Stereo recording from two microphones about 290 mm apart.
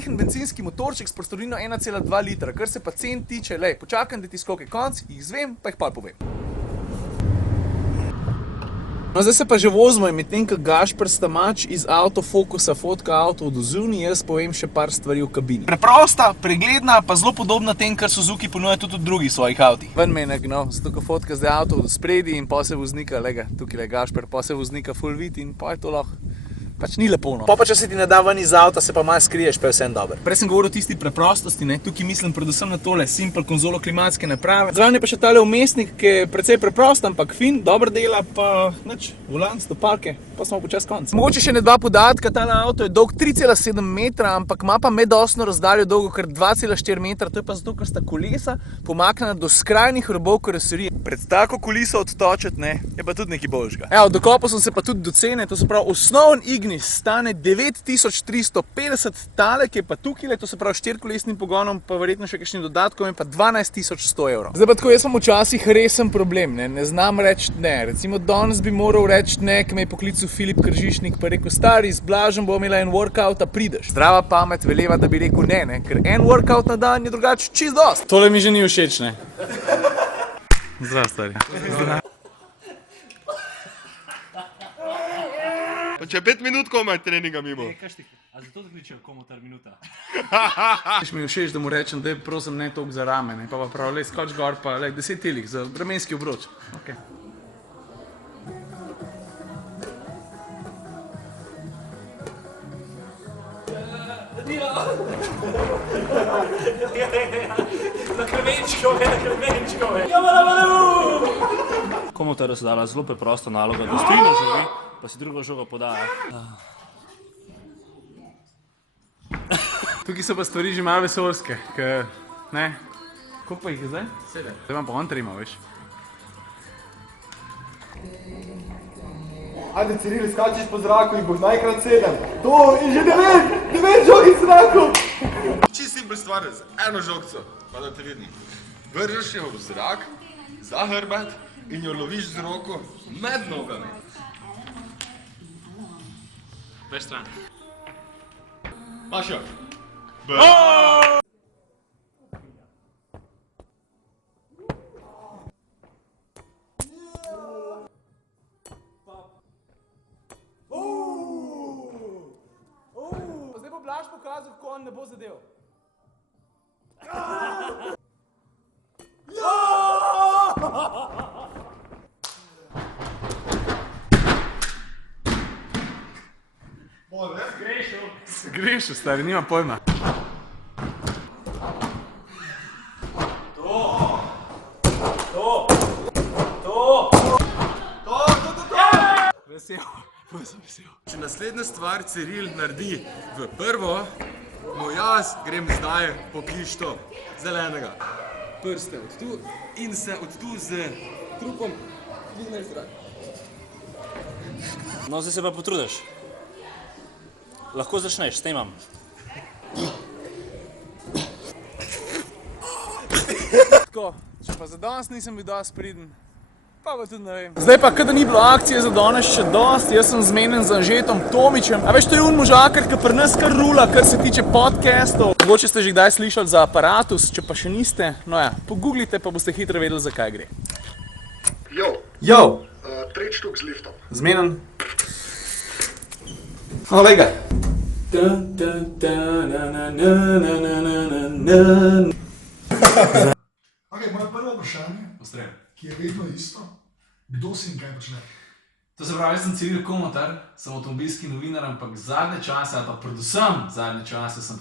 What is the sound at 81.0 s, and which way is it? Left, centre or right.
Speech, centre.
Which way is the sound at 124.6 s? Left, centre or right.
Centre.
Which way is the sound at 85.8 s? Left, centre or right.
Centre.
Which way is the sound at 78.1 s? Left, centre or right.
Centre.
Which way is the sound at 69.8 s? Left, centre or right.
Centre.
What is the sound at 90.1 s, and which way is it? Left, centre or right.
Speech, centre.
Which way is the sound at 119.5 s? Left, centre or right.
Centre.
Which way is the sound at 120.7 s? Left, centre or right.
Centre.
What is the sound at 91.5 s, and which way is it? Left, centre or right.
A man's voice, centre.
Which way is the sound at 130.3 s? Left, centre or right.
Centre.